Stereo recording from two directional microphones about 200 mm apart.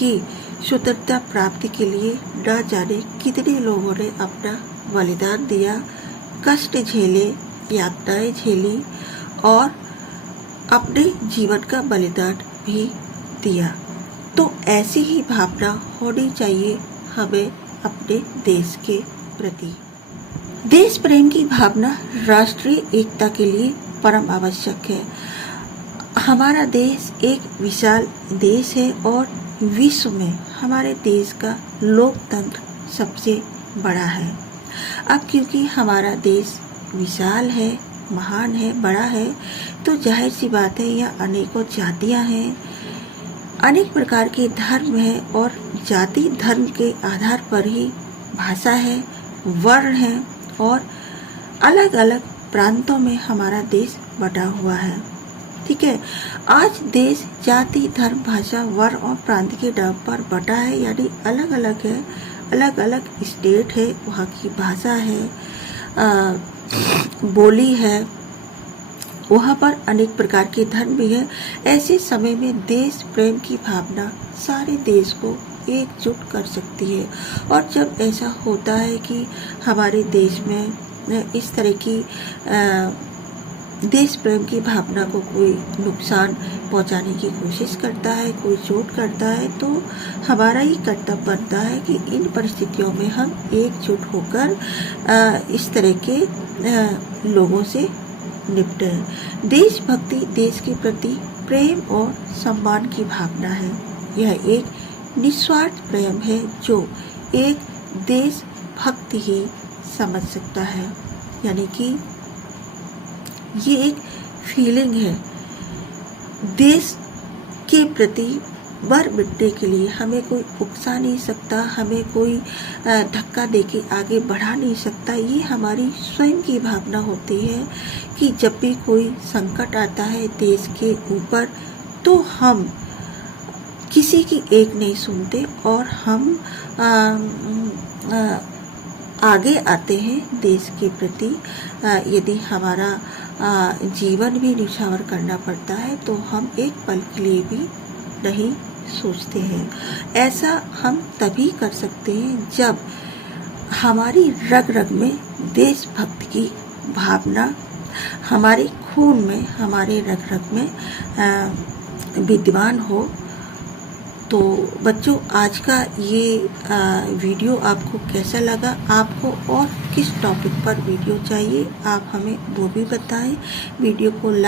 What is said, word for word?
कि स्वतंत्रता प्राप्ति के लिए न जाने कितने लोगों ने अपना बलिदान दिया, कष्ट झेले, यातनाएं झेली और अपने जीवन का बलिदान भी दिया। तो ऐसी ही भावना होनी चाहिए हमें अपने देश के प्रति। देश प्रेम की भावना राष्ट्रीय एकता के लिए परम आवश्यक है। हमारा देश एक विशाल देश है और विश्व में हमारे देश का लोकतंत्र सबसे बड़ा है। अब क्योंकि हमारा देश विशाल है, महान है, बड़ा है, तो जाहिर सी बात है यह अनेकों जातियां हैं, अनेक प्रकार के धर्म है और जाति धर्म के आधार पर ही भाषा है, वर्ण है और अलग अलग प्रांतों में हमारा देश बटा हुआ है। ठीक है, आज देश जाति धर्म भाषा वर्ण और प्रांत के नाम पर बटा है, यानी अलग अलग है, अलग अलग स्टेट है, वहाँ की भाषा है, आ, बोली है, वहाँ पर अनेक प्रकार के धर्म भी है। ऐसे समय में देश प्रेम की भावना सारे देश को एकजुट कर सकती है। और जब ऐसा होता है कि हमारे देश में इस तरह की आ, देश प्रेम की भावना को कोई नुकसान पहुंचाने की कोशिश करता है, कोई चोट करता है, तो हमारा ही कर्तव्य बनता है कि इन परिस्थितियों में हम एकजुट होकर इस तरह के लोगों से निपटें। देशभक्ति देश के प्रति प्रेम और सम्मान की भावना है। यह एक निस्वार्थ प्रेम है जो एक देशभक्त ही समझ सकता है, यानी कि ये एक फीलिंग है। देश के प्रति मर मिटने के लिए हमें कोई उकसा नहीं सकता, हमें कोई धक्का देके आगे बढ़ा नहीं सकता। ये हमारी स्वयं की भावना होती है कि जब भी कोई संकट आता है देश के ऊपर तो हम किसी की एक नहीं सुनते और हम आ, आ, आगे आते हैं देश के प्रति। यदि हमारा आ, जीवन भी न्यौछावर करना पड़ता है तो हम एक पल के लिए भी नहीं सोचते हैं। ऐसा हम तभी कर सकते हैं जब हमारी रग रग में देशभक्ति की भावना हमारे खून में, हमारे रग रग में विद्यमान हो। तो बच्चों, आज का ये आ, वीडियो आपको कैसा लगा? आपको और किस टॉपिक पर वीडियो चाहिए आप हमें वो भी बताएं। वीडियो को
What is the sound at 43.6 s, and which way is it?
A woman's voice, 55° right (ahead or behind).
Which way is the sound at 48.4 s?
60° right (ahead or behind).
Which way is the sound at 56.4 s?
55° right (ahead or behind).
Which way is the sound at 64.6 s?
55° right (ahead or behind).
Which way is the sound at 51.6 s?
55° right (ahead or behind).